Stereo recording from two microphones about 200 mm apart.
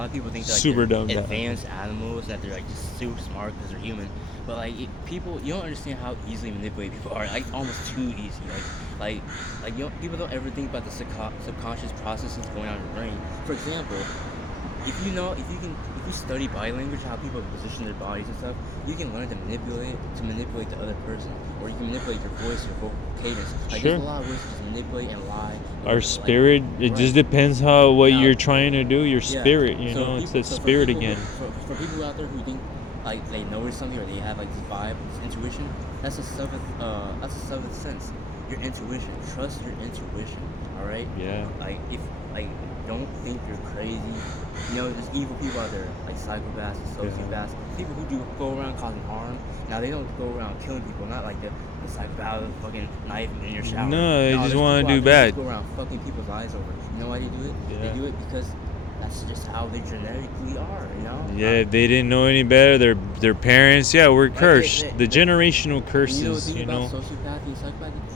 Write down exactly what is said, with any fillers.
A lot of people think they're, like, super dumb advanced guy. animals, that they're like just super smart because they're human. But like it, people, you don't understand how easily manipulated people are. Like almost too easy. Like like like you don't, people don't ever think about the subco- subconscious processes going on in your brain. For example, if you know, if you can, if you study body language, how people position their bodies and stuff, you can learn to manipulate to manipulate the other person, or you can manipulate your voice, your vocal cadence. Like sure. There's a lot of ways to just manipulate and lie. Our spirit, like, it right. just depends how what now, you're trying to do. Your yeah. spirit, you so know, people, it's that so spirit people, again. For, for people out there who think like they notice something or they have like this vibe, this intuition, that's a seventh, uh, that's a seventh sense. Your intuition, trust your intuition. All right. Yeah. Like if like. Don't think you're crazy. You know, there's evil people out there, like psychopaths and sociopaths. Yeah. People who do go around causing harm. Now, they don't go around killing people. Not like the, the psychopath with a fucking knife in your shower. No, they no, just want to do bad. They go around fucking people's eyes over. You know why they do it? Yeah. They do it because that's just how they genetically are, you know? Yeah, they didn't know any better. Their their parents, yeah, were cursed. Right, they, they, the generational curses, you know. The thing you know? About sociopathy and psychopathy?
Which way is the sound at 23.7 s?
35° left (ahead or behind).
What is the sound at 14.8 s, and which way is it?
Speech, 10° right (ahead or behind).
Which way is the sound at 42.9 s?
15° right (ahead or behind).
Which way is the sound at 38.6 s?
15° right (ahead or behind).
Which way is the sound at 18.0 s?
15° right (ahead or behind).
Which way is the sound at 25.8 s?
35° left (ahead or behind).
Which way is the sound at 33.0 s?
20° right (ahead or behind).